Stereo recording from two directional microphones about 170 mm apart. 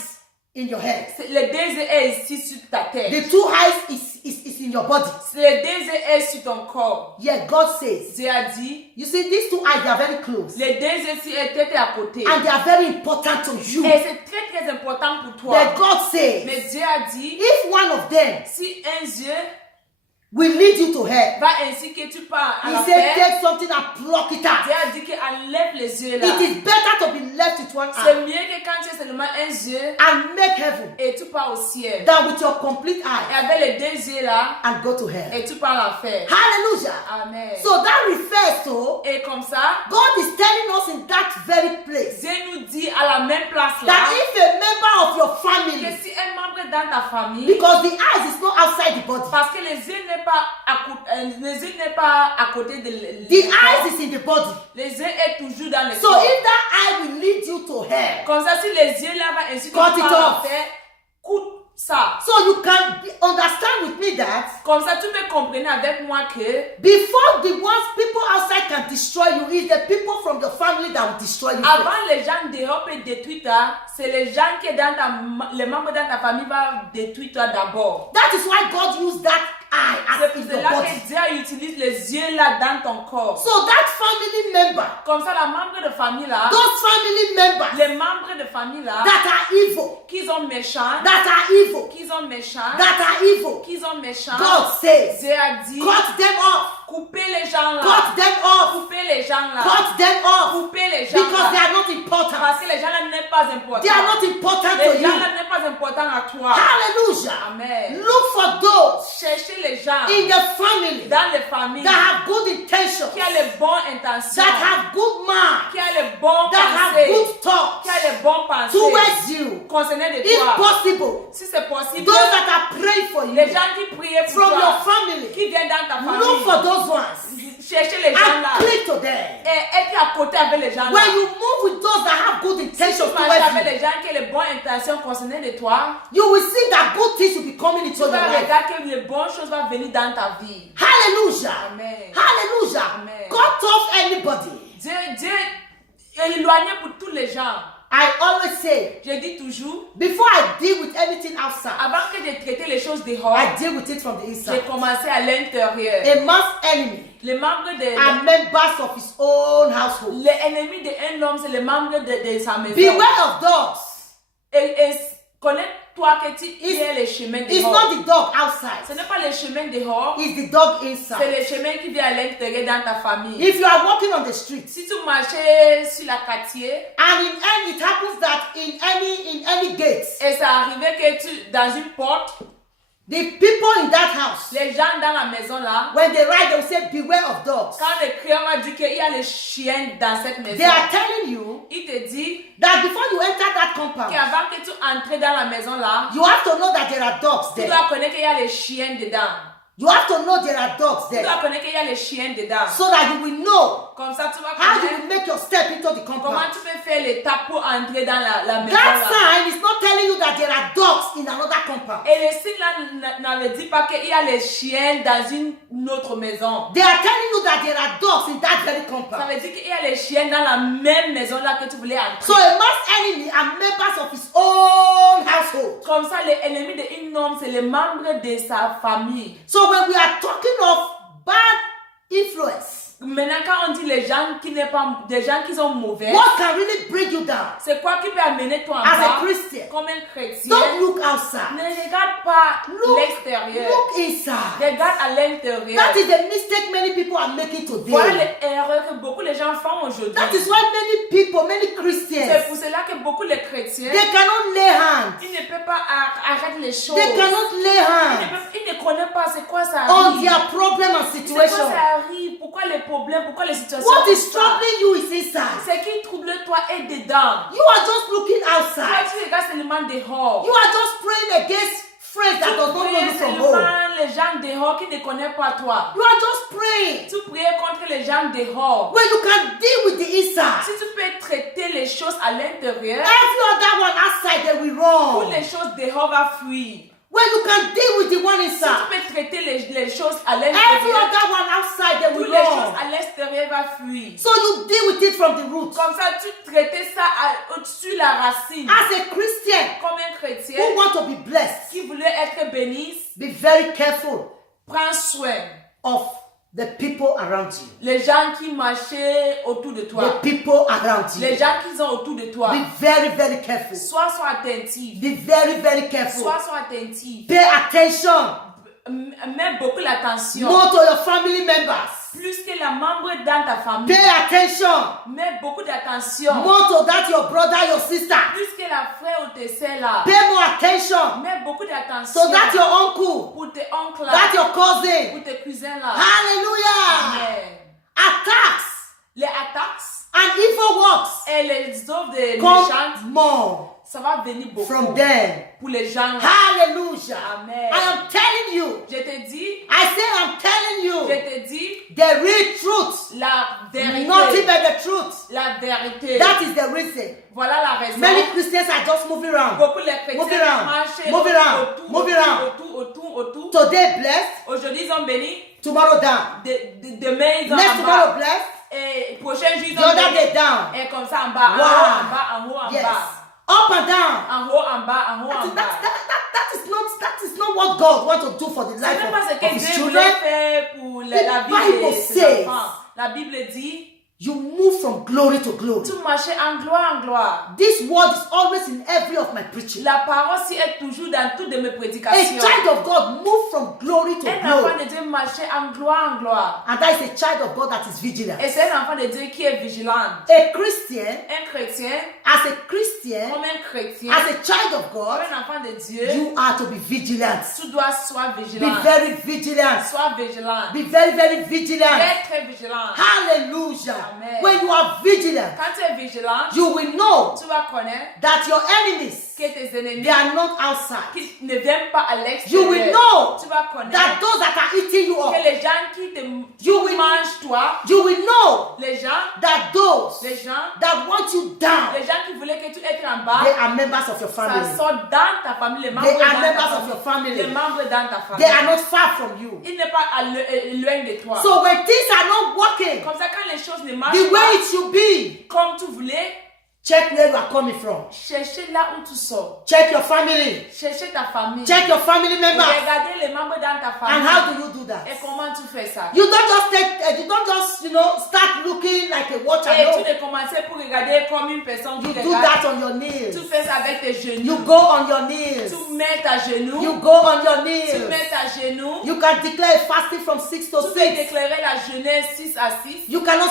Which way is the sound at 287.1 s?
10° left (ahead or behind).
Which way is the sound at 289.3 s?
15° right (ahead or behind).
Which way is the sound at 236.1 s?
10° left (ahead or behind).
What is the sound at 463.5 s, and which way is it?
A woman's voice, 15° right (ahead or behind).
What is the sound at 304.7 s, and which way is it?
A woman's voice, 15° right (ahead or behind).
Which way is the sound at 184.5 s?
10° right (ahead or behind).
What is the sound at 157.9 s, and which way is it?
Speech, 10° left (ahead or behind).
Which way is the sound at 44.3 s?
10° left (ahead or behind).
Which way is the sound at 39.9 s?
10° left (ahead or behind).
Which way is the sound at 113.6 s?
15° right (ahead or behind).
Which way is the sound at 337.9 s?
10° left (ahead or behind).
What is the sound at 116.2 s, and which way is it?
Speech, 15° right (ahead or behind).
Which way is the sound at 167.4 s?
10° left (ahead or behind).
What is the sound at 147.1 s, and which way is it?
A woman's voice, 15° right (ahead or behind).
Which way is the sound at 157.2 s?
15° right (ahead or behind).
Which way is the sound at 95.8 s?
10° left (ahead or behind).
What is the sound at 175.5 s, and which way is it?
A woman's voice, 15° right (ahead or behind).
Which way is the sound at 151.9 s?
15° right (ahead or behind).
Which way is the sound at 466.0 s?
15° right (ahead or behind).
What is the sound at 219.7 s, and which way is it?
A woman's voice, 15° right (ahead or behind).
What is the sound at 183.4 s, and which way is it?
A child's voice, 10° left (ahead or behind).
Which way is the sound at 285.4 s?
15° right (ahead or behind).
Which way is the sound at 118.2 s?
15° right (ahead or behind).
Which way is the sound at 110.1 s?
10° left (ahead or behind).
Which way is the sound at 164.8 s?
15° right (ahead or behind).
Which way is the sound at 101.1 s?
10° left (ahead or behind).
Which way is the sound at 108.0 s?
10° left (ahead or behind).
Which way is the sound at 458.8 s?
10° left (ahead or behind).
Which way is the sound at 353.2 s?
15° right (ahead or behind).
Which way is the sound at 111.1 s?
15° right (ahead or behind).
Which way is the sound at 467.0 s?
10° left (ahead or behind).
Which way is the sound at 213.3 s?
15° right (ahead or behind).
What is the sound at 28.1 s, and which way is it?
A woman's voice, 10° right (ahead or behind).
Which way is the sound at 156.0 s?
10° left (ahead or behind).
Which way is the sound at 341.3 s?
15° right (ahead or behind).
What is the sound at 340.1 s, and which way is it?
Speech, 10° left (ahead or behind).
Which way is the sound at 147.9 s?
10° left (ahead or behind).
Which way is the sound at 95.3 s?
10° right (ahead or behind).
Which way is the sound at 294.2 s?
10° left (ahead or behind).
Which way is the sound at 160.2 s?
15° right (ahead or behind).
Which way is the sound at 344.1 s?
15° right (ahead or behind).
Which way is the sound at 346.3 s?
10° left (ahead or behind).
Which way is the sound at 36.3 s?
10° left (ahead or behind).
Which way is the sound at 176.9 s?
10° left (ahead or behind).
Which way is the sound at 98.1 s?
10° left (ahead or behind).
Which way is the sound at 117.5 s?
10° left (ahead or behind).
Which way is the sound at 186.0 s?
10° left (ahead or behind).